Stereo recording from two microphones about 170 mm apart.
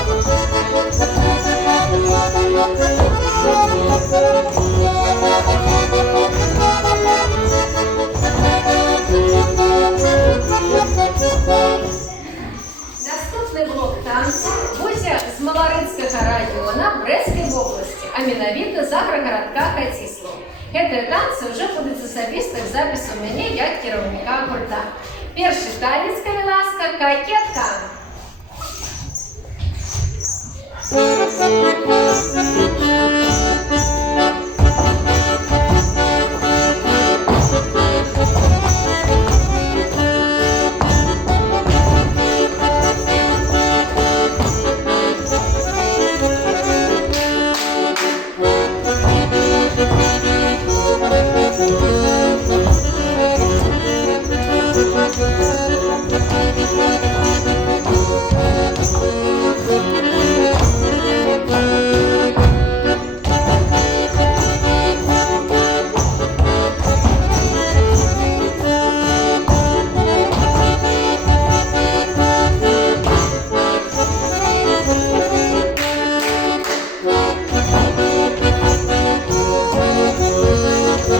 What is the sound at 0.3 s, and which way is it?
Accordion, 25° left (ahead or behind).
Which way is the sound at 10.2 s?
35° left (ahead or behind).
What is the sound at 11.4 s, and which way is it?
Music, 25° left (ahead or behind).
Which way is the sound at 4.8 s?
25° left (ahead or behind).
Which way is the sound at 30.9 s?
35° left (ahead or behind).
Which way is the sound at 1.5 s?
30° left (ahead or behind).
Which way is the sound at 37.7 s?
35° left (ahead or behind).